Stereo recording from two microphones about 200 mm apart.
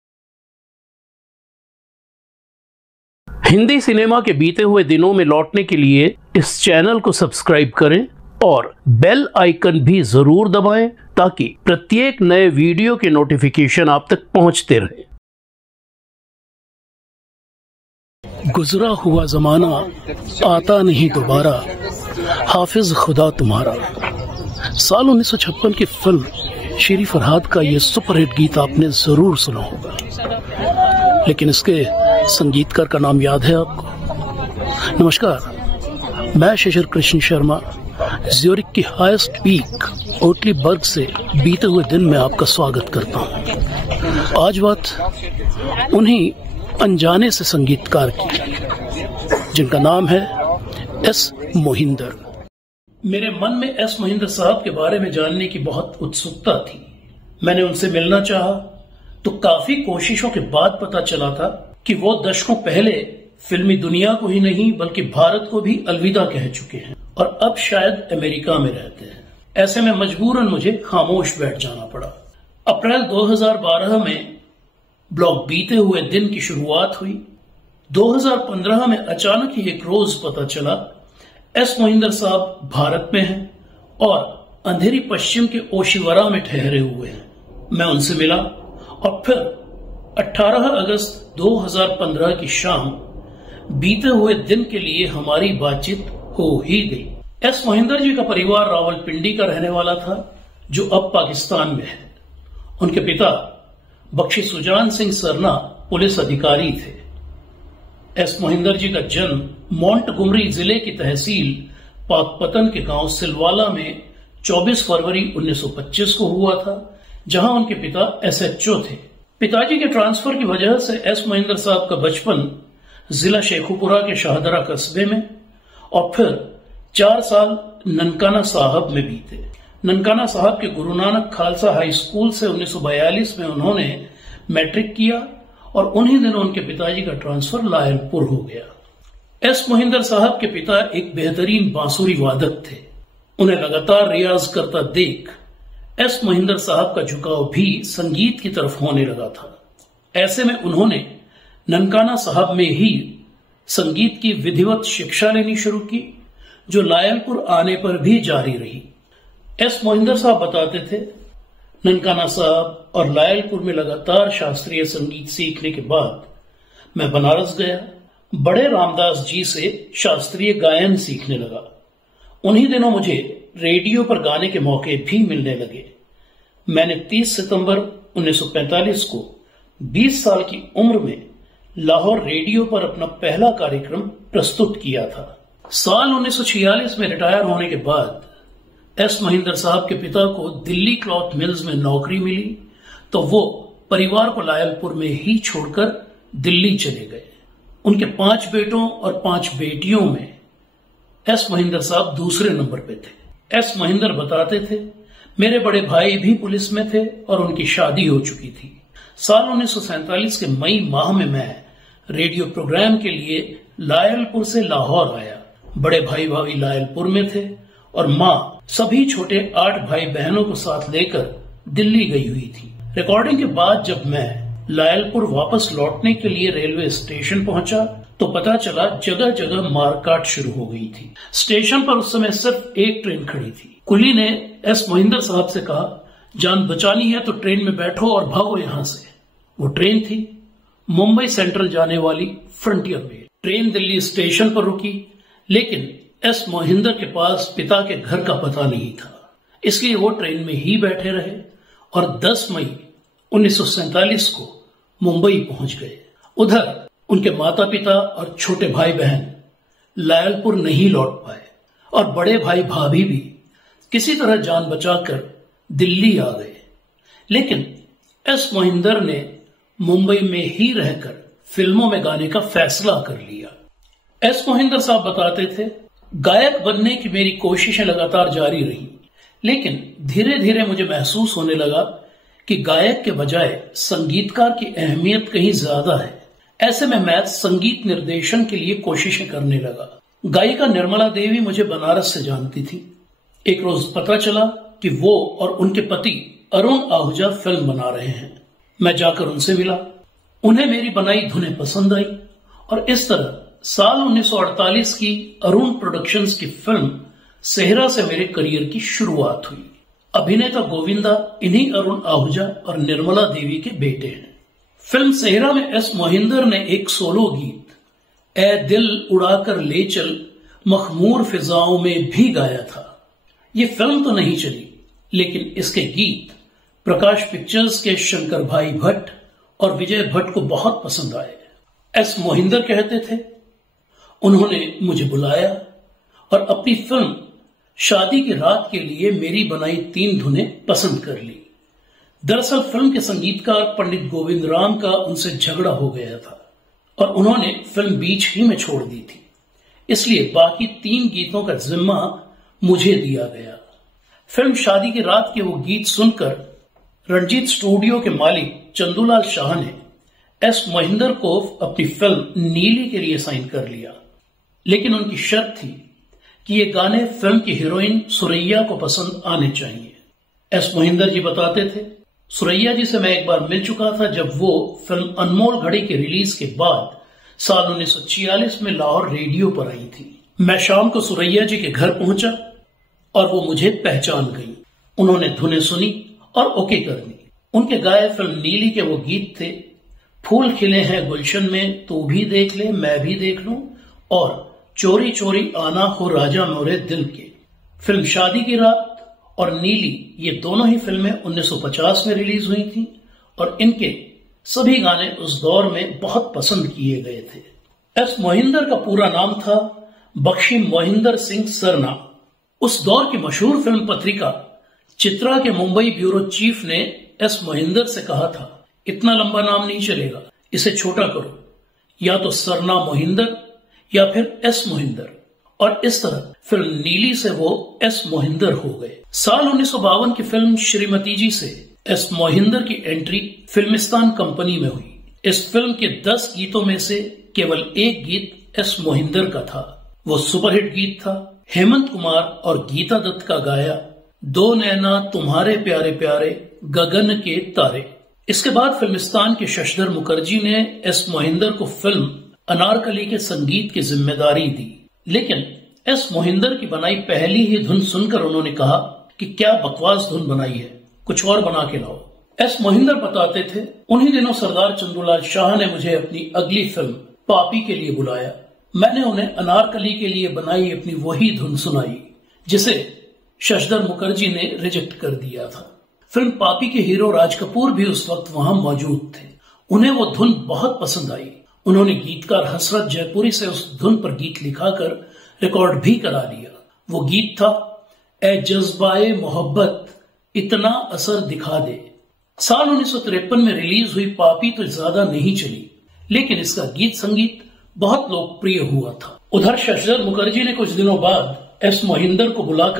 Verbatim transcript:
Hindi cinema के बीते हुए दिनों में लौटने के लिए इस चैनल को सब्सक्राइब करें और बेल आइकन भी जरूर दबाएं ताकि प्रत्येक नए वीडियो के नोटिफिकेशन आप तक पहुंचते रहें। गुजरा हुआ जमाना आता नहीं दोबारा, हाफिज खुदा तुम्हारा। साल उन्नीस सौ छप्पन की फिल्म शेरी फरहाद का ये सुपरहिट गीत आपने जरूर सुना होगा, लेकिन इसके संगीतकार का नाम याद है आपको? नमस्कार, मैं शशर कृष्ण शर्मा ज्यूरिख की हाईएस्ट पीक ओटली बर्ग से बीते हुए दिन में आपका स्वागत करता हूं। आज बात उन्हीं अनजाने से संगीतकार की जिनका नाम है एस मोहिंदर। मेरे मन में एस मोहिंदर साहब के बारे में जानने की बहुत उत्सुकता थी। मैंने उनसे मिलना चाहा तो काफी कोशिशों के बाद पता चला था कि वो दशकों पहले फिल्मी दुनिया को ही नहीं बल्कि भारत को भी अलविदा कह चुके हैं और अब शायद अमेरिका में रहते हैं। ऐसे में मजबूरन मुझे खामोश बैठ जाना पड़ा। अप्रैल दो हज़ार बारह में ब्लॉग बीते हुए दिन की शुरुआत हुई। दो हज़ार पंद्रह में अचानक ही एक रोज पता चला एस मोहिंदर साहब भारत में हैं और अंधेरी पश्चिम के ओशिवरा में ठहरे हुए हैं। मैं उनसे मिला और फिर अठारह अगस्त दो हज़ार पंद्रह की शाम बीते हुए दिन के लिए हमारी बातचीत हो ही गई। एस मोहिंदर जी का परिवार रावलपिंडी का रहने वाला था जो अब पाकिस्तान में है। उनके पिता बख्शी सुजान सिंह सरना पुलिस अधिकारी थे। एस मोहिंदर जी का जन्म मोंटगोमरी जिले की तहसील पाकपतन के गांव सिलवाला में चौबीस फरवरी उन्नीस सौ पच्चीस को हुआ था, जहां उनके पिता एस एच ओ थे। पिताजी के ट्रांसफर की वजह से एस मोहिंदर साहब का बचपन जिला शेखुपुरा के शाहदरा कस्बे में और फिर चार साल ननकाना साहब में बीते। ननकाना साहब के गुरु नानक खालसा हाई स्कूल से उन्नीस सौ बयालीस में उन्होंने मैट्रिक किया और उन्हीं दिनों उनके पिताजी का ट्रांसफर लायलपुर हो गया। एस मोहिंदर साहब के पिता एक बेहतरीन बांसुरी वादक थे। उन्हें लगातार रियाज करता देख एस मोहिंदर साहब का झुकाव भी संगीत की तरफ होने लगा था। ऐसे में उन्होंने ननकाना साहब में ही संगीत की विधिवत शिक्षा लेनी शुरू की, जो लायलपुर आने पर भी जारी रही। एस मोहिंदर साहब बताते थे, ननकाना साहब और लायलपुर में लगातार शास्त्रीय संगीत सीखने के बाद मैं बनारस गया। बड़े रामदास जी से शास्त्रीय गायन सीखने लगा। उन्हीं दिनों मुझे रेडियो पर गाने के मौके भी मिलने लगे। मैंने तीस सितंबर उन्नीस सौ पैंतालीस को बीस साल की उम्र में लाहौर रेडियो पर अपना पहला कार्यक्रम प्रस्तुत किया था। साल उन्नीस सौ छियालीस में रिटायर होने के बाद एस मोहिंदर साहब के पिता को दिल्ली क्लॉथ मिल्स में नौकरी मिली तो वो परिवार को लायलपुर में ही छोड़कर दिल्ली चले गए। उनके पांच बेटों और पांच बेटियों में एस मोहिंदर साहब दूसरे नंबर पे थे। एस मोहिंदर बताते थे, मेरे बड़े भाई भी पुलिस में थे और उनकी शादी हो चुकी थी। साल उन्नीस सौ सैंतालीस के मई माह में मैं रेडियो प्रोग्राम के लिए लायलपुर से लाहौर आया। बड़े भाई भाभी लायलपुर में थे और माँ सभी छोटे आठ भाई बहनों को साथ लेकर दिल्ली गई हुई थी। रिकॉर्डिंग के बाद जब मैं लायलपुर वापस लौटने के लिए रेलवे स्टेशन पहुंचा तो पता चला जगह जगह मारकाट शुरू हो गई थी। स्टेशन पर उस समय सिर्फ एक ट्रेन खड़ी थी। कुली ने एस मोहिंदर साहब से कहा, जान बचानी है तो ट्रेन में बैठो और भागो यहां से। वो ट्रेन थी मुंबई सेंट्रल जाने वाली frontier mail. Train Delhi station पर रुकी, लेकिन एस मोहिंदर के पास पिता के घर का पता नहीं था, इसलिए वो ट्रेन में ही बैठे रहे और दस मई उन्नीस सौ सैंतालीस को मुंबई पहुंच गए। उधर उनके माता पिता और छोटे भाई बहन लायलपुर नहीं लौट पाए और बड़े भाई भाभी भी किसी तरह जान बचाकर दिल्ली आ गए, लेकिन एस मोहिंदर ने मुंबई में ही रहकर फिल्मों में गाने का फैसला कर लिया। एस मोहिंदर साहब बताते थे, गायक बनने की मेरी कोशिशें लगातार जारी रही, लेकिन धीरे धीरे मुझे महसूस होने लगा कि गायक के बजाय संगीतकार की अहमियत कहीं ज्यादा है। ऐसे में मैं संगीत निर्देशन के लिए कोशिशें करने लगा। गायिका निर्मला देवी मुझे बनारस से जानती थी। एक रोज पता चला कि वो और उनके पति अरुण आहूजा फिल्म बना रहे हैं। मैं जाकर उनसे मिला। उन्हें मेरी बनाई धुनें पसंद आई और इस तरह साल उन्नीस सौ अड़तालीस की अरुण प्रोडक्शंस की फिल्म सेहरा से मेरे करियर की शुरुआत हुई। अभिनेता गोविंदा इन्हीं अरुण आहूजा और निर्मला देवी के बेटे हैं। फिल्म सेहरा में एस मोहिंदर ने एक सोलो गीत ए दिल उड़ाकर ले चल मखमूर फिजाओं में भी गाया था। ये फिल्म तो नहीं चली, लेकिन इसके गीत प्रकाश पिक्चर्स के शंकर भाई भट्ट और विजय भट्ट को बहुत पसंद आए। एस मोहिंदर कहते थे, उन्होंने मुझे बुलाया और अपनी फिल्म शादी की रात के लिए मेरी बनाई तीन धुनें पसंद कर ली। दरअसल फिल्म के संगीतकार पंडित गोविंद राम का उनसे झगड़ा हो गया था और उन्होंने फिल्म बीच ही में छोड़ दी थी, इसलिए बाकी तीन गीतों का जिम्मा मुझे दिया गया। फिल्म शादी की रात के वो गीत सुनकर रणजीत स्टूडियो के मालिक चंदूलाल शाह ने एस मोहिंदर को अपनी फिल्म नीली के लिए साइन कर लिया, लेकिन उनकी शर्त थी कि ये गाने फिल्म की हीरोइन सुरैया को पसंद आने चाहिए। एस मोहिंदर जी बताते थे, सुरैया जी से मैं एक बार मिल चुका था जब वो फिल्म अनमोल घड़ी के रिलीज के बाद साल उन्नीस सौ छियालीस में लाहौर रेडियो पर आई थी। मैं शाम को सुरैया जी के घर पहुंचा और वो मुझे पहचान गई। उन्होंने धुनें सुनी और ओके कर दी। उनके गाए फिल्म नीली के वो गीत थे, फूल खिले हैं गुलशन में, तू भी देख ले मैं भी देख लूं, और चोरी चोरी आना हो राजा मोरे दिल के। फिल्म शादी की रात और नीली ये दोनों ही फिल्में उन्नीस सौ पचास में रिलीज हुई थी और इनके सभी गाने उस दौर में बहुत पसंद किए गए थे। एस मोहिंदर का पूरा नाम था बख्शी मोहिंदर सिंह सरना। उस दौर की मशहूर फिल्म पत्रिका चित्रा के मुंबई ब्यूरो चीफ ने एस मोहिंदर से कहा था, इतना लंबा नाम नहीं चलेगा, इसे छोटा करो, या तो सरना मोहिंदर या फिर एस मोहिंदर। और इस तरह फिल्म नीली से वो एस मोहिंदर हो गए। साल उन्नीस सौ बावन की फिल्म श्रीमती जी से एस मोहिंदर की एंट्री फिल्मिस्तान कंपनी में हुई। इस फिल्म के दस गीतों में से केवल एक गीत एस मोहिंदर का था। वो सुपरहिट गीत था। हेमंत कुमार और गीता दत्त का गाया दो नैना तुम्हारे प्यारे प्यारे गगन के तारे। इसके बाद फिल्मिस्तान के शशधर मुखर्जी ने एस मोहिंदर को फिल्म अनारकली के संगीत की जिम्मेदारी दी, लेकिन एस मोहिंदर की बनाई पहली ही धुन सुनकर उन्होंने कहा कि क्या बकवास धुन बनाई है, कुछ और बना के लाओ। एस मोहिंदर बताते थे, उन्हीं दिनों सरदार चंदूलाल शाह ने मुझे अपनी अगली फिल्म पापी के लिए बुलाया। मैंने उन्हें अनारकली के लिए बनाई अपनी वही धुन सुनाई जिसे शशधर मुखर्जी ने रिजेक्ट कर दिया था। फिल्म पापी के हीरो राज कपूर भी उस वक्त वहां मौजूद थे। उन्हें वो धुन बहुत पसंद आई। उन्होंने गीतकार हसरत जयपुरी से उस धुन पर गीत लिखाकर रिकॉर्ड भी करा लिया। वो गीत था ए जज्बाए मोहब्बत इतना असर दिखा दे। साल उन्नीस सौ तिरपन में रिलीज हुई पापी तो ज्यादा नहीं चली, लेकिन इसका गीत संगीत बहुत लोकप्रिय हुआ था। उधर शशधर मुखर्जी ने कुछ दिनों बाद एस मोहिंदर को बुलाकर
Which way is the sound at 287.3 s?
Centre (ahead or behind).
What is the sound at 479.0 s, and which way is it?
A man's voice, centre (ahead or behind).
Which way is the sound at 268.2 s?
Centre (ahead or behind).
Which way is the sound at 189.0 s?
Centre (ahead or behind).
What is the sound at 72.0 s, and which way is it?
A man's voice, centre (ahead or behind).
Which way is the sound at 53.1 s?
Centre (ahead or behind).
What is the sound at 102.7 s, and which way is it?
Speech, 5° left (ahead or behind).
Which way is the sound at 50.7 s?
Centre (ahead or behind).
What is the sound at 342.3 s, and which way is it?
Speech, centre (ahead or behind).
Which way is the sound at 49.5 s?
Centre (ahead or behind).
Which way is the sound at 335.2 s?
Centre (ahead or behind).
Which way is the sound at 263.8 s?
Centre (ahead or behind).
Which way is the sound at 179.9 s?
5° left (ahead or behind).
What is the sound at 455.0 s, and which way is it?
A man's voice, centre (ahead or behind).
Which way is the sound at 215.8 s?
Centre (ahead or behind).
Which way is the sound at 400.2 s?
5° left (ahead or behind).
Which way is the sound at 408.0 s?
Centre (ahead or behind).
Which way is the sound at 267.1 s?
Centre (ahead or behind).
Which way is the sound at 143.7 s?
Centre (ahead or behind).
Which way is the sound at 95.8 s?
Centre (ahead or behind).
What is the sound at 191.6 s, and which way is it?
A man's voice, centre (ahead or behind).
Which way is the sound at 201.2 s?
Centre (ahead or behind).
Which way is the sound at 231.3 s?
Centre (ahead or behind).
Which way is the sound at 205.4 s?
5° left (ahead or behind).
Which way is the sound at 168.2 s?
Centre (ahead or behind).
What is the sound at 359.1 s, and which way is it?
A man's voice, centre (ahead or behind).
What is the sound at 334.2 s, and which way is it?
Speech, centre (ahead or behind).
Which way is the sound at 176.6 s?
Centre (ahead or behind).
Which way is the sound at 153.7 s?
Centre (ahead or behind).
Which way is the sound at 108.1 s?
Centre (ahead or behind).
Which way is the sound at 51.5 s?
Centre (ahead or behind).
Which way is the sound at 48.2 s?
55° left (ahead or behind).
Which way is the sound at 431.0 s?
Centre (ahead or behind).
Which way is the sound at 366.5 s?
Centre (ahead or behind).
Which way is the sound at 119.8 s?
5° left (ahead or behind).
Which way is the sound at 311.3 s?
Centre (ahead or behind).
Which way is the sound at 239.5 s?
5° left (ahead or behind).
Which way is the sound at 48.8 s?
15° left (ahead or behind).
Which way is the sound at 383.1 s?
Centre (ahead or behind).